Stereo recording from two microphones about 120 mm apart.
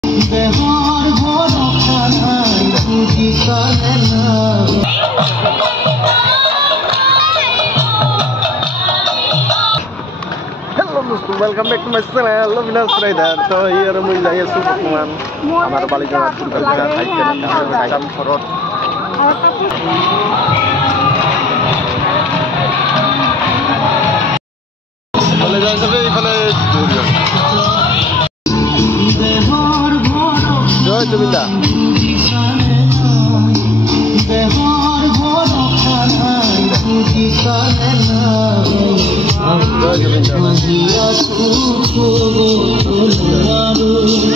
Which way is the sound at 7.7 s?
15° right (ahead or behind).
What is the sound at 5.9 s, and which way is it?
Music, 55° right (ahead or behind).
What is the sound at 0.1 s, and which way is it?
Music, 25° right (ahead or behind).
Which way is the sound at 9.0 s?
30° right (ahead or behind).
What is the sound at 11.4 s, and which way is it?
Speech, 20° right (ahead or behind).